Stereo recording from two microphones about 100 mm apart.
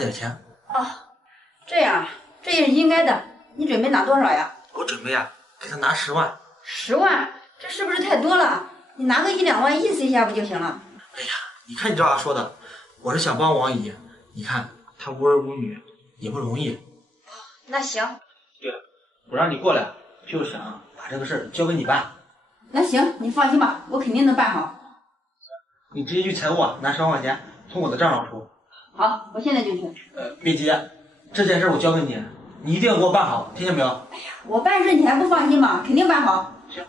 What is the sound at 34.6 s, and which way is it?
A woman's voice, 5° right (ahead or behind).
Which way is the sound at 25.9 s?
15° left (ahead or behind).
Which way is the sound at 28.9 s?
5° right (ahead or behind).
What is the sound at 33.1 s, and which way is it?
Speech, 15° left (ahead or behind).